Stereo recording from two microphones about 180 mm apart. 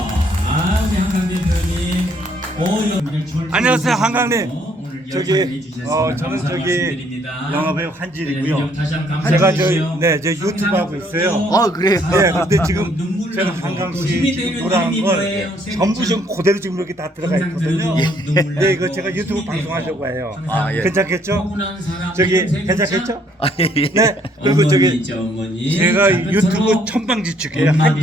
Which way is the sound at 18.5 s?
15° right (ahead or behind).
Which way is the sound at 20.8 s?
15° right (ahead or behind).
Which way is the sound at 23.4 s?
30° left (ahead or behind).